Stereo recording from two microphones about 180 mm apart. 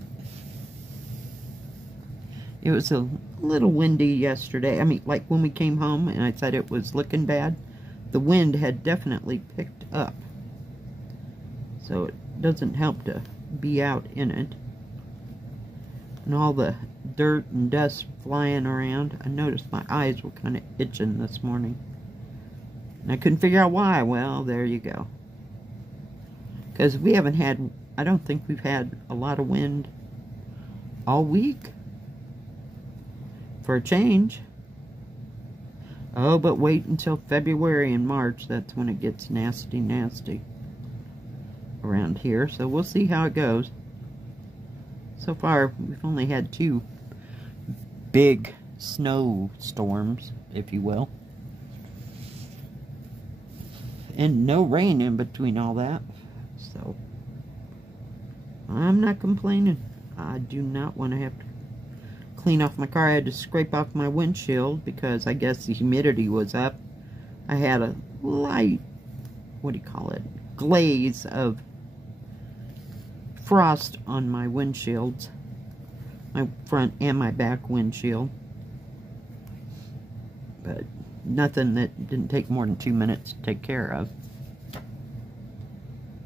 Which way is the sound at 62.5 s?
15° right (ahead or behind).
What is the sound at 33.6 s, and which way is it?
Speech, 10° right (ahead or behind).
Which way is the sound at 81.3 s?
15° right (ahead or behind).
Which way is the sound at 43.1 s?
10° right (ahead or behind).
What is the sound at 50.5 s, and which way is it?
Speech, 30° right (ahead or behind).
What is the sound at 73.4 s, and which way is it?
Speech, 15° right (ahead or behind).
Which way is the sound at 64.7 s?
15° right (ahead or behind).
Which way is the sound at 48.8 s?
25° right (ahead or behind).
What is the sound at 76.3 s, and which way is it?
Speech, 15° right (ahead or behind).